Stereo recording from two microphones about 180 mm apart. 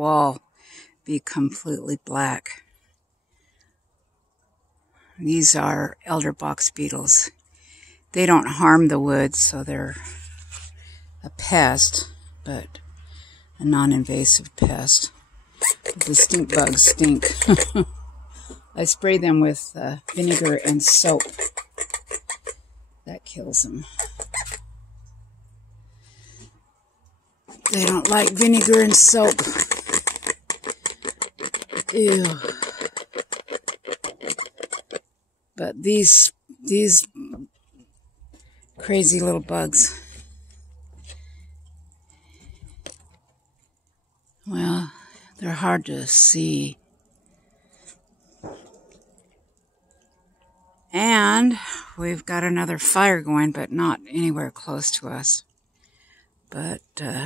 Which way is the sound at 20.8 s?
35° left (ahead or behind).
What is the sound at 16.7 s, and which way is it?
Speech, 25° left (ahead or behind).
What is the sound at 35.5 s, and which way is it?
Speech, 10° left (ahead or behind).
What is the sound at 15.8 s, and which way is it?
Speech, 60° left (ahead or behind).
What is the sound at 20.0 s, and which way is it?
Speech, 45° left (ahead or behind).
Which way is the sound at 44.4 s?
5° left (ahead or behind).